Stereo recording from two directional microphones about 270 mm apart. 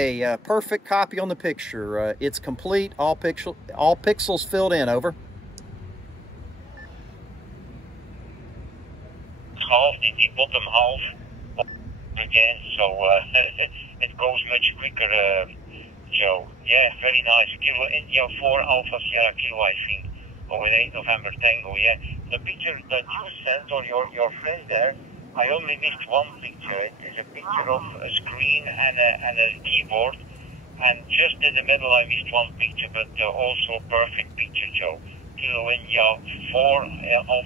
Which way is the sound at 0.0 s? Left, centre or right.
Centre.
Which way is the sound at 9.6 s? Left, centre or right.
Right.